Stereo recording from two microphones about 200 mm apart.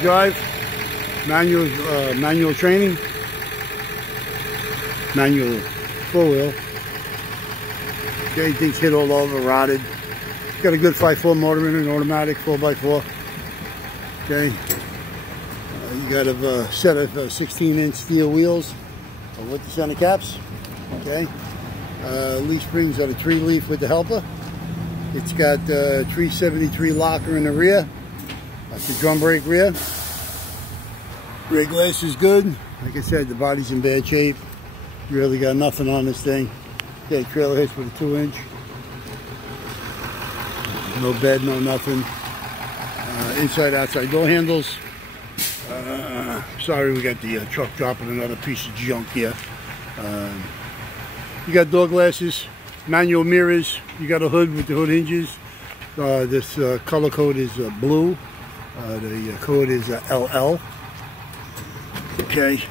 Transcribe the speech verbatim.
Drive, manual, uh, manual training, manual four wheel. Everything's hit all over, rotted. Got a good five four motor in it, an automatic four by four. Okay, uh, you got a uh, set of uh, sixteen inch steel wheels uh, with the center caps. Okay, uh, leaf springs are the tree leaf with the helper. It's got uh, three seventy-three locker in the rear. That's the drum brake rear. Rear glass is good. Like I said, the body's in bad shape. Really got nothing on this thing. Okay, trailer hitch with a two inch. No bed, no nothing. Uh, inside, outside door handles. Uh, sorry, we got the uh, truck dropping another piece of junk here. Uh, you got door glasses, manual mirrors. You got a hood with the hood hinges. Uh, this uh, color code is uh, blue. Uh, the code is uh, L L. Okay.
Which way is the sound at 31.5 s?
20° left (ahead or behind).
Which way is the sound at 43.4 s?
20° left (ahead or behind).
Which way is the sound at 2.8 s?
60° left (ahead or behind).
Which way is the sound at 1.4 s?
60° left (ahead or behind).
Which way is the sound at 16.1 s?
25° left (ahead or behind).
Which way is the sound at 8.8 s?
10° left (ahead or behind).